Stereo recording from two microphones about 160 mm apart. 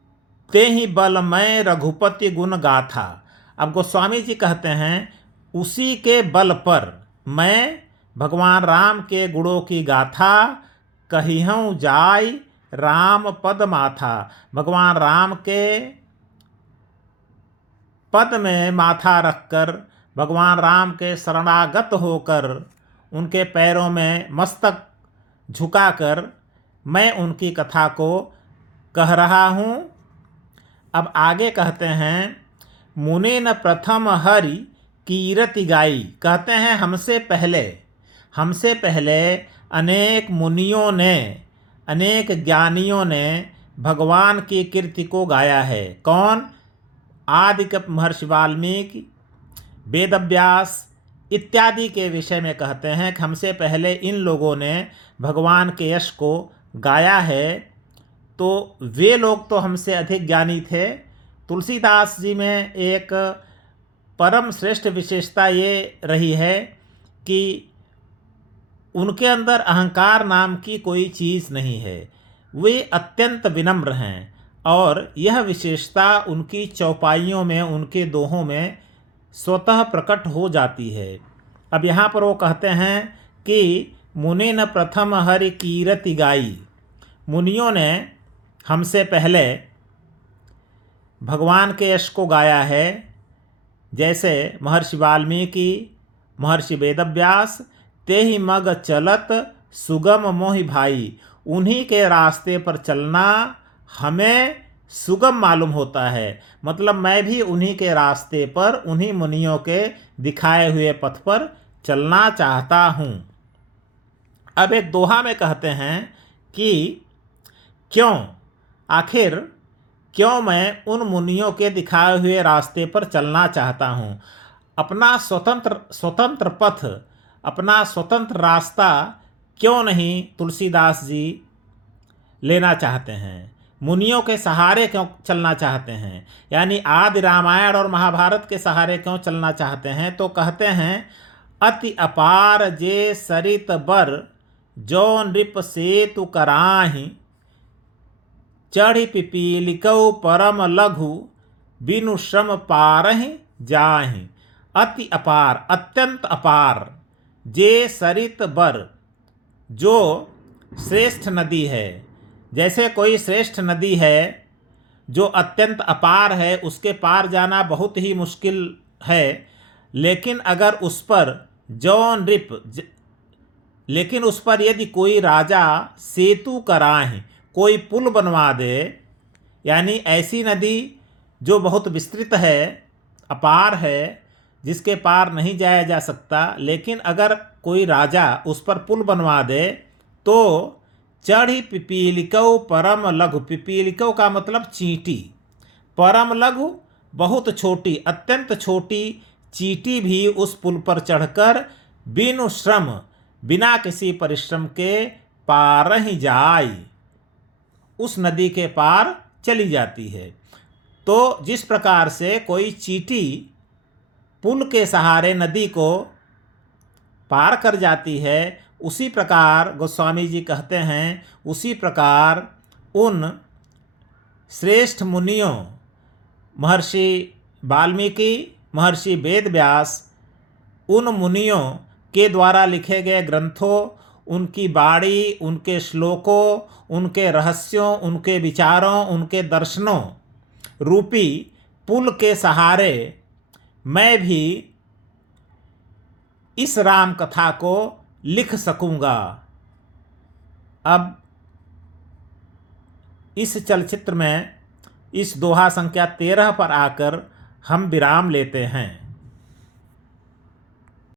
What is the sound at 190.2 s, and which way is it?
Speech, 35° right (ahead or behind).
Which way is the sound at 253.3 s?
30° right (ahead or behind).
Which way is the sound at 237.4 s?
35° right (ahead or behind).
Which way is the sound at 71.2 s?
30° right (ahead or behind).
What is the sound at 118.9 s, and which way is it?
Speech, 30° right (ahead or behind).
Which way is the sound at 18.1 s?
30° right (ahead or behind).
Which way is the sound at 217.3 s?
35° right (ahead or behind).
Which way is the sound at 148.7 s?
35° right (ahead or behind).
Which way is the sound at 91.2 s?
30° right (ahead or behind).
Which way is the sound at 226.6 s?
35° right (ahead or behind).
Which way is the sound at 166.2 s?
35° right (ahead or behind).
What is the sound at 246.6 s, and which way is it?
Speech, 30° right (ahead or behind).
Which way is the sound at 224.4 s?
30° right (ahead or behind).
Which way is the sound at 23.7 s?
30° right (ahead or behind).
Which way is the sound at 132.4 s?
35° right (ahead or behind).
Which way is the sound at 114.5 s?
30° right (ahead or behind).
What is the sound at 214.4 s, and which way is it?
Speech, 35° right (ahead or behind).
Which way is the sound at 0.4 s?
30° right (ahead or behind).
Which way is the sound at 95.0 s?
30° right (ahead or behind).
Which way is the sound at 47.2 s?
30° right (ahead or behind).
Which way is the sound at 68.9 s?
30° right (ahead or behind).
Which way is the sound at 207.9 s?
35° right (ahead or behind).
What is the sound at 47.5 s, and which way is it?
Speech, 30° right (ahead or behind).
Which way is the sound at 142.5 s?
30° right (ahead or behind).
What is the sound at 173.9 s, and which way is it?
Speech, 35° right (ahead or behind).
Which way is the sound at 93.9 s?
30° right (ahead or behind).